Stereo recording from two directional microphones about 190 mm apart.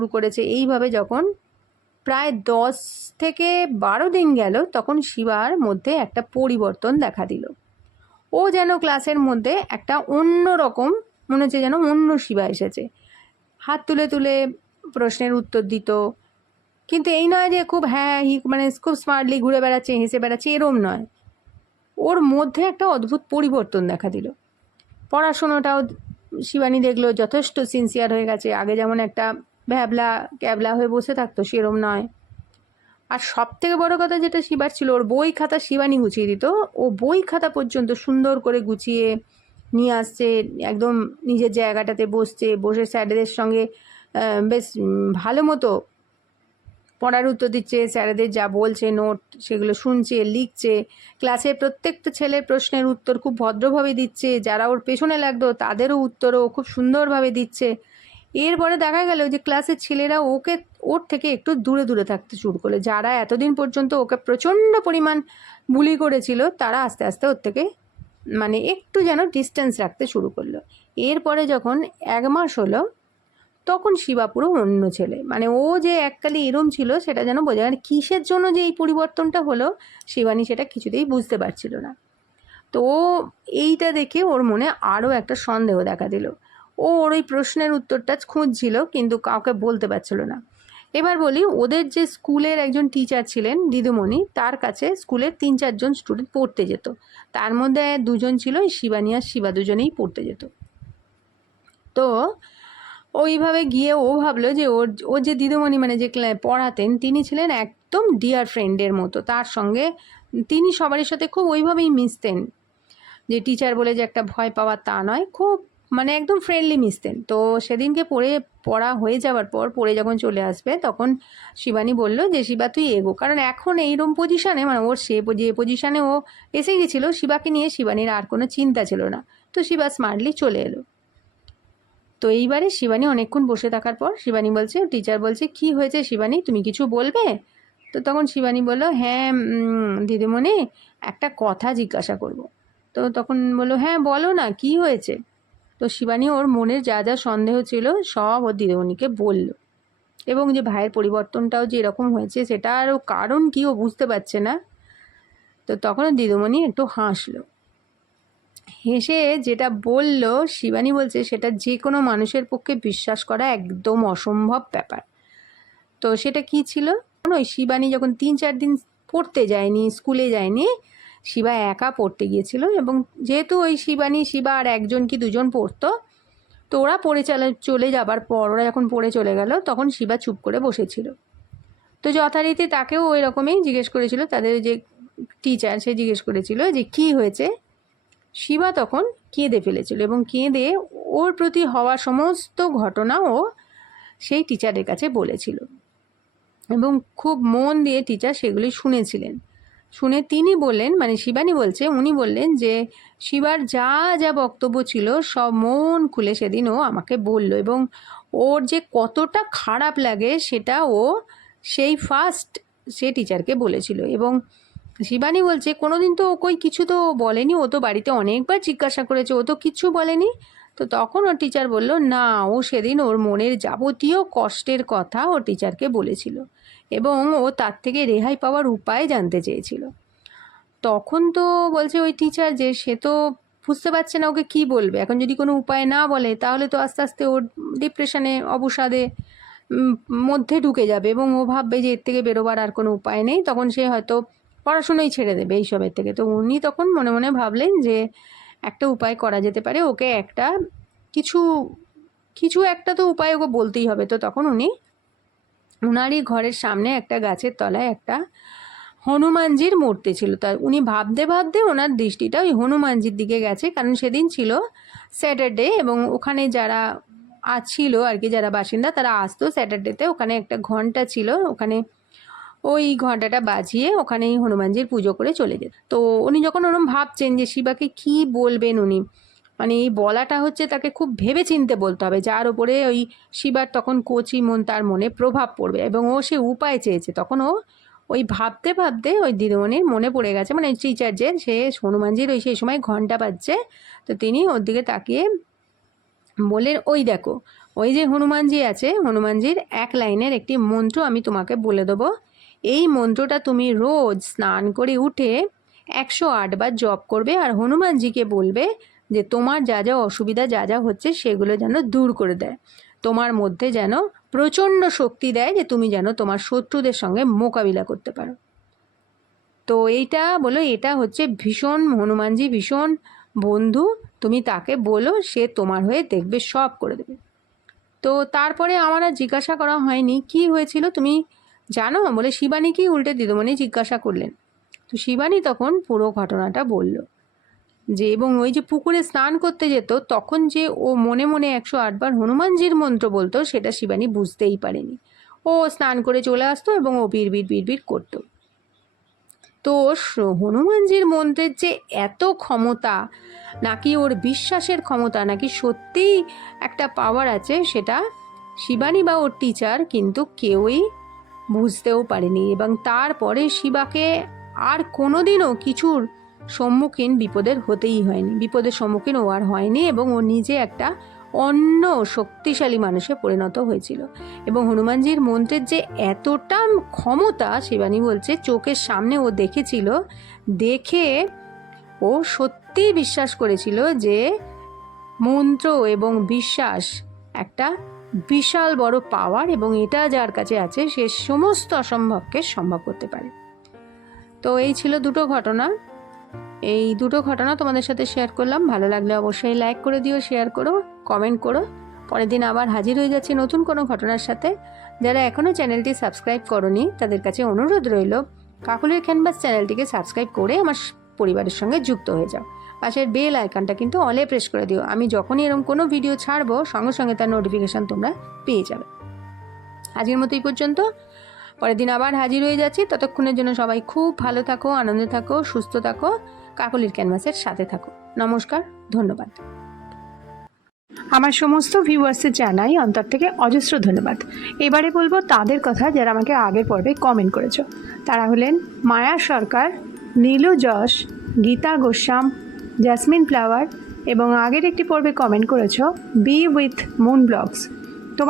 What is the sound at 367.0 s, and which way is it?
A woman's voice, 25° right (ahead or behind).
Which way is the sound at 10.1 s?
5° right (ahead or behind).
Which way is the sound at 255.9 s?
20° right (ahead or behind).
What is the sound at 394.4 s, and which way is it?
Speech, 25° right (ahead or behind).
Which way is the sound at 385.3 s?
5° right (ahead or behind).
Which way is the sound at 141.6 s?
20° right (ahead or behind).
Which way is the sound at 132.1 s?
25° right (ahead or behind).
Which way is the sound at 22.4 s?
20° right (ahead or behind).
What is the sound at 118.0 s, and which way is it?
Speech, 20° right (ahead or behind).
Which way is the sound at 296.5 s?
25° right (ahead or behind).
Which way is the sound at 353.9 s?
25° right (ahead or behind).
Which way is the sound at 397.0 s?
25° right (ahead or behind).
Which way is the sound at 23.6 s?
15° right (ahead or behind).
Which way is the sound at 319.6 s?
25° right (ahead or behind).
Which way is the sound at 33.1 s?
15° right (ahead or behind).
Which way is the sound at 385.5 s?
25° right (ahead or behind).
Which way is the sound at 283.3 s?
25° right (ahead or behind).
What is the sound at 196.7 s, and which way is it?
Speech, 25° right (ahead or behind).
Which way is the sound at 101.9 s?
20° right (ahead or behind).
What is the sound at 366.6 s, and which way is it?
Speech, 15° right (ahead or behind).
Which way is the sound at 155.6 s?
20° right (ahead or behind).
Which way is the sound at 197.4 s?
10° right (ahead or behind).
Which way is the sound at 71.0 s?
20° right (ahead or behind).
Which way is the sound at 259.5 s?
25° right (ahead or behind).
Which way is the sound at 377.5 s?
25° right (ahead or behind).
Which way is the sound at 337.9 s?
25° right (ahead or behind).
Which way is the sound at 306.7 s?
25° right (ahead or behind).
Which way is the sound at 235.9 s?
25° right (ahead or behind).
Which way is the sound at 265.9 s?
15° right (ahead or behind).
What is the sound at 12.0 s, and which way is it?
Speech, 15° right (ahead or behind).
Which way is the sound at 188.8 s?
20° right (ahead or behind).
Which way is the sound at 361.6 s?
25° right (ahead or behind).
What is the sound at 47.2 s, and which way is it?
A woman's voice, 15° right (ahead or behind).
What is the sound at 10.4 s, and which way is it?
Speech, 15° right (ahead or behind).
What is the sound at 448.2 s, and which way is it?
Speech, 15° right (ahead or behind).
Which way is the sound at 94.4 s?
20° right (ahead or behind).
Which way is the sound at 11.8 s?
5° right (ahead or behind).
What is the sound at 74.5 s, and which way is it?
Speech, 5° right (ahead or behind).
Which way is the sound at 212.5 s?
25° right (ahead or behind).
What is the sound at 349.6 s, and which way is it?
Speech, 25° right (ahead or behind).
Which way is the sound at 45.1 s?
20° right (ahead or behind).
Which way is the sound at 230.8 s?
25° right (ahead or behind).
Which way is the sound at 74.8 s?
15° right (ahead or behind).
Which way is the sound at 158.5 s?
20° right (ahead or behind).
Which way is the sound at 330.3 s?
25° right (ahead or behind).